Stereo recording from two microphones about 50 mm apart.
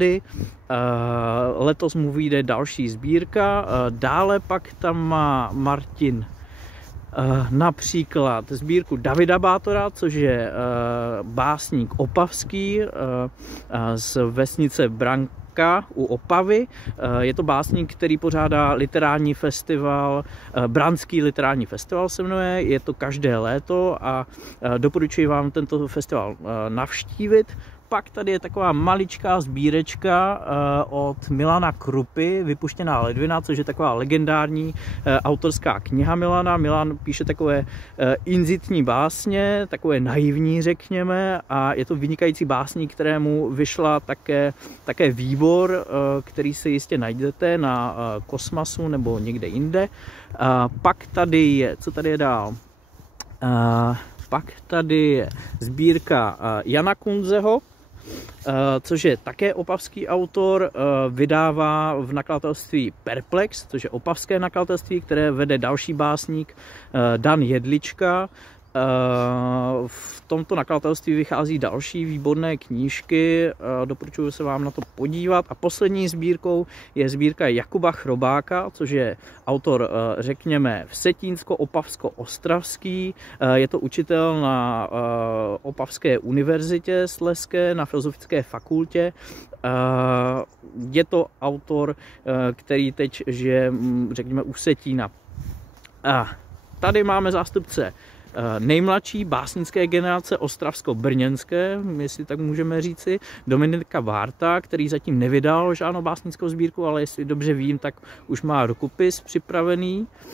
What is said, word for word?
Letos mu vyjde další sbírka. Dále pak tam má Martin například sbírku Davida Bátora, což je básník opavský z vesnice Branka u Opavy. Je to básník, který pořádá literární festival, Branský literární festival se jmenuje, je to každé léto a doporučuji vám tento festival navštívit. Pak tady je taková maličká sbírečka od Milana Krupy, Vypuštěná ledvina, což je taková legendární autorská kniha Milana. Milan píše takové inzitní básně, takové naivní, řekněme, a je to vynikající básník, kterému vyšla také, také výbor, který si jistě najdete na Kosmasu nebo někde jinde. Pak tady je, co tady je dál? Pak tady je sbírka Jana Kunzeho, což je také opavský autor, vydává v nakladatelství Perplex, což je opavské nakladatelství, které vede další básník Dan Jedlička. V tomto nakladatelství vychází další výborné knížky, doporučuji se vám na to podívat. A poslední sbírkou je sbírka Jakuba Chrobáka, což je autor, řekněme, vsetínsko-opavsko-ostravský. Je to učitel na Opavské univerzitě Slezské, na Filozofické fakultě. Je to autor, který teď žije, řekněme, u Vsetína. A tady máme zástupce nejmladší básnické generace ostravsko-brněnské, jestli tak můžeme říci, Dominika Várta, který zatím nevydal žádnou básnickou sbírku, ale jestli dobře vím, tak už má rukopis připravený.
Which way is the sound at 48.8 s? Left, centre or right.
Left.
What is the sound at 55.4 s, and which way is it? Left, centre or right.
Speech, left.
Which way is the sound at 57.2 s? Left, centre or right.
Centre.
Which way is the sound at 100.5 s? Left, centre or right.
Centre.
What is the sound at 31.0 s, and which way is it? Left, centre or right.
Speech, left.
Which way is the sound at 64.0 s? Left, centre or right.
Left.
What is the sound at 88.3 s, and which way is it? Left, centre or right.
Speech, centre.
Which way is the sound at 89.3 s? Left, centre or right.
Left.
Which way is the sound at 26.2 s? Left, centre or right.
Centre.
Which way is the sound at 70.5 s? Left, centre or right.
Centre.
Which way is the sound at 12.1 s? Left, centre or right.
Centre.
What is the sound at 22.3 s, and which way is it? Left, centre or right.
Speech, centre.